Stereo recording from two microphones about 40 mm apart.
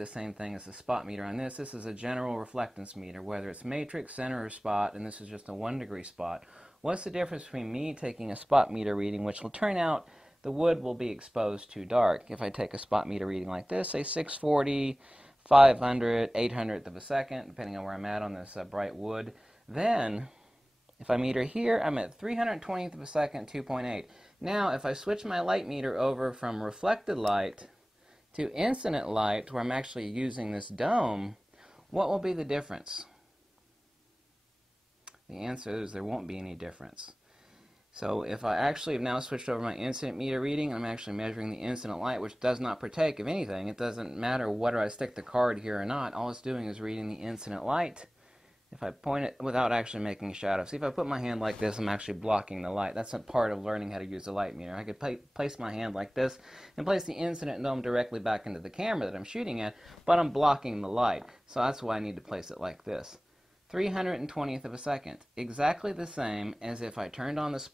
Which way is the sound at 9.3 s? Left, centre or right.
Right.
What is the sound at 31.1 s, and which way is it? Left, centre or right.
Speech, centre.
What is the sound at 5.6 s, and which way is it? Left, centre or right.
Speech, centre.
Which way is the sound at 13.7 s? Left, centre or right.
Right.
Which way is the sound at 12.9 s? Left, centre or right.
Centre.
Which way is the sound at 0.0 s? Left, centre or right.
Right.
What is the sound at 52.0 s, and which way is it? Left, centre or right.
Speech, right.